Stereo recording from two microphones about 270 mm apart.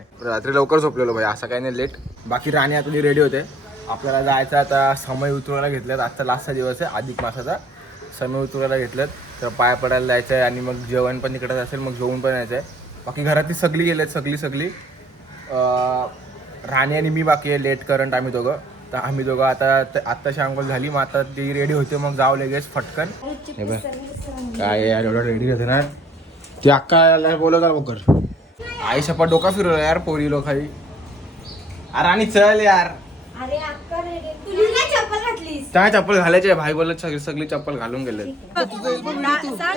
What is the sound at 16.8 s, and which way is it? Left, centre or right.
Speech, centre.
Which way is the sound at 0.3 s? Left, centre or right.
Centre.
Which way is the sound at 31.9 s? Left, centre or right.
Centre.